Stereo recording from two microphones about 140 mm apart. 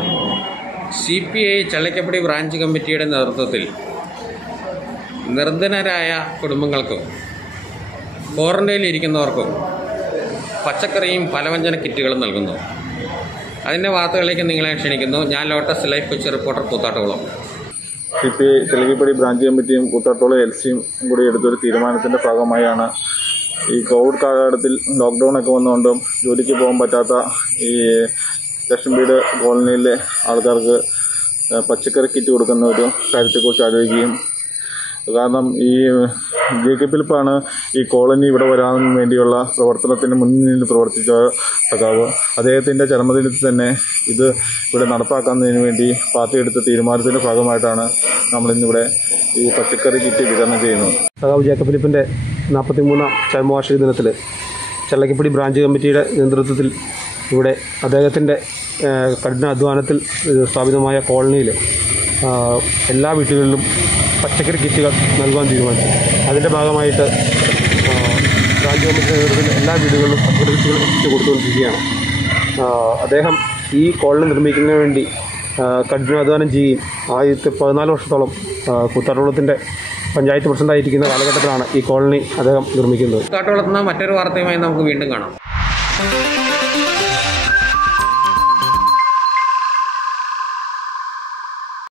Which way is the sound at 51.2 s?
Centre (ahead or behind).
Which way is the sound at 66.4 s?
5° left (ahead or behind).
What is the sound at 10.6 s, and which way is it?
A man's voice, 5° left (ahead or behind).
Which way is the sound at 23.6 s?
Centre (ahead or behind).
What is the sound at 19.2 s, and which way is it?
A man's voice, 5° left (ahead or behind).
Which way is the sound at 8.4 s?
5° left (ahead or behind).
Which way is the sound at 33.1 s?
15° left (ahead or behind).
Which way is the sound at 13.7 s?
5° left (ahead or behind).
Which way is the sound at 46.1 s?
5° left (ahead or behind).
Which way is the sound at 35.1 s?
Centre (ahead or behind).